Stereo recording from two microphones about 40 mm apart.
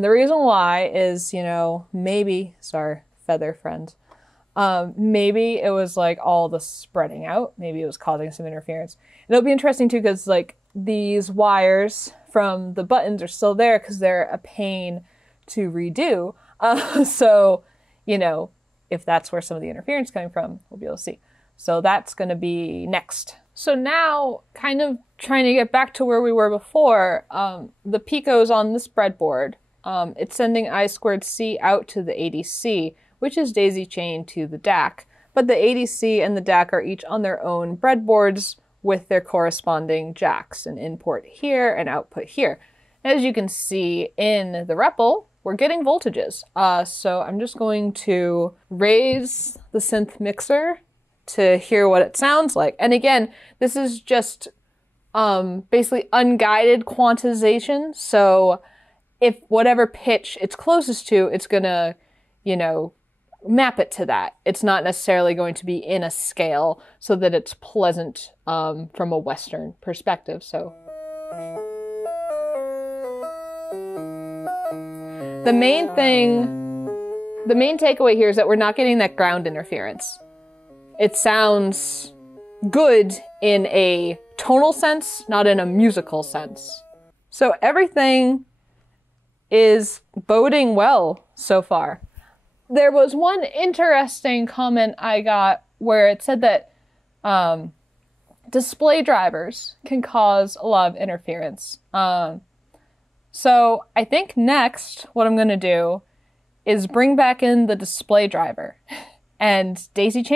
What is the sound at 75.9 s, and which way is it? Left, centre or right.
Speech, left.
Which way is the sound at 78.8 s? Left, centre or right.
Centre.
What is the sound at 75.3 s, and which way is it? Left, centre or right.
Speech, centre.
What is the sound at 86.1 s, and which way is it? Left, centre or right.
Speech, left.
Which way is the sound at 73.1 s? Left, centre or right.
Centre.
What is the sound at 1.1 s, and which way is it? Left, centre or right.
Speech, centre.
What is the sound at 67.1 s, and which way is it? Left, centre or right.
Speech, left.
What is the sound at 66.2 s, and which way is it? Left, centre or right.
Speech, centre.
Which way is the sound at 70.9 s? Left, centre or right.
Left.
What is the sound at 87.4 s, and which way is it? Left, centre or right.
Speech, centre.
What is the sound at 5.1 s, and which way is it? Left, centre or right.
Speech, centre.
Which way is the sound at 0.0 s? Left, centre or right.
Right.